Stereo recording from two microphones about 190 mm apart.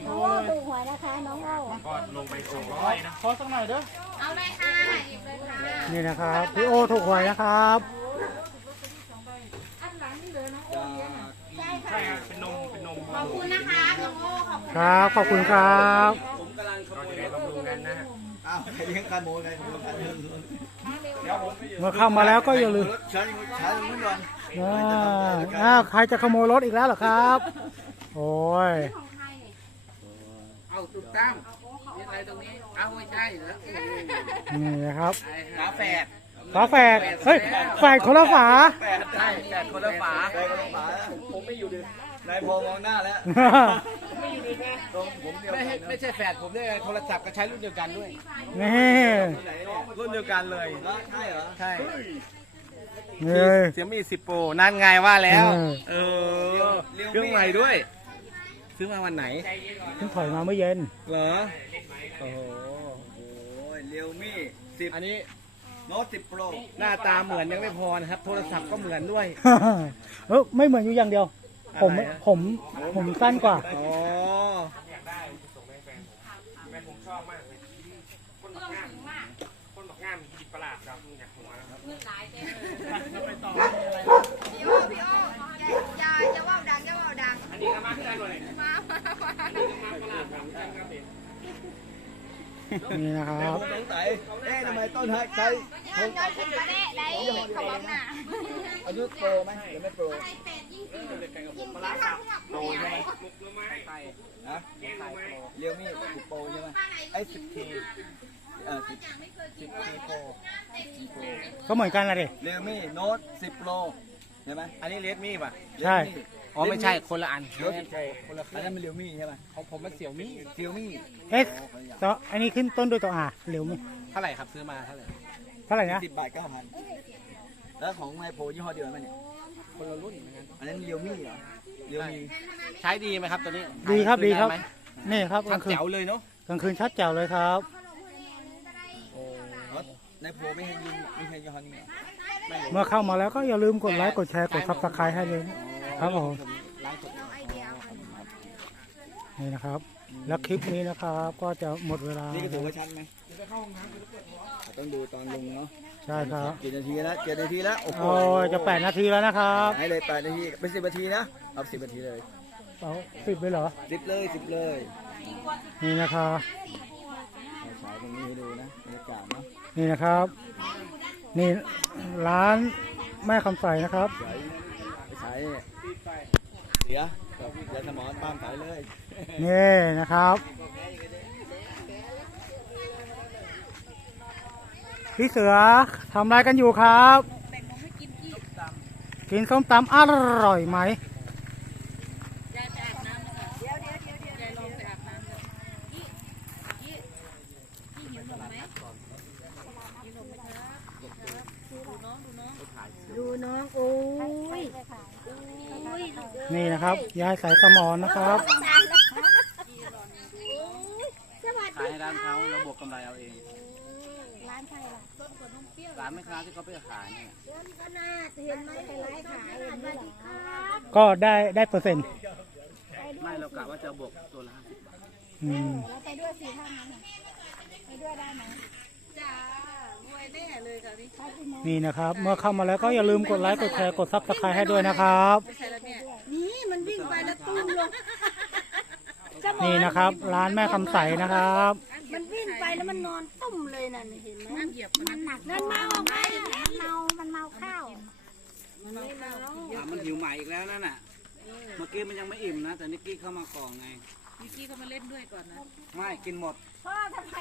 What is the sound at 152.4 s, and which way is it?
Speech, 40° left (ahead or behind).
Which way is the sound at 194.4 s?
65° left (ahead or behind).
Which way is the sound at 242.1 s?
10° left (ahead or behind).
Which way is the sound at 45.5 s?
50° right (ahead or behind).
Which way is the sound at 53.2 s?
15° left (ahead or behind).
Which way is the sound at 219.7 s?
60° left (ahead or behind).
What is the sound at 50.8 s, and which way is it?
Speech, 60° right (ahead or behind).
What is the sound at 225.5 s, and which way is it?
Speech, 40° left (ahead or behind).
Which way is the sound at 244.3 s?
65° left (ahead or behind).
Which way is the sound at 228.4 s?
65° left (ahead or behind).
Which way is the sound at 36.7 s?
5° right (ahead or behind).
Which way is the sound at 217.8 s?
50° left (ahead or behind).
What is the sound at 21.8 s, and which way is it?
A man's voice, 10° right (ahead or behind).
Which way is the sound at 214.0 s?
40° left (ahead or behind).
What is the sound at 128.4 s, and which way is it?
Speech, 10° left (ahead or behind).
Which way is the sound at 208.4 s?
50° left (ahead or behind).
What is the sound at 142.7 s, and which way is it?
Speech, centre (ahead or behind).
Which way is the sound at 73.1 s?
20° right (ahead or behind).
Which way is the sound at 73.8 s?
55° right (ahead or behind).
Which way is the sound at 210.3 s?
50° left (ahead or behind).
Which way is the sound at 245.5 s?
10° left (ahead or behind).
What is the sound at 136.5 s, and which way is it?
Speech, centre (ahead or behind).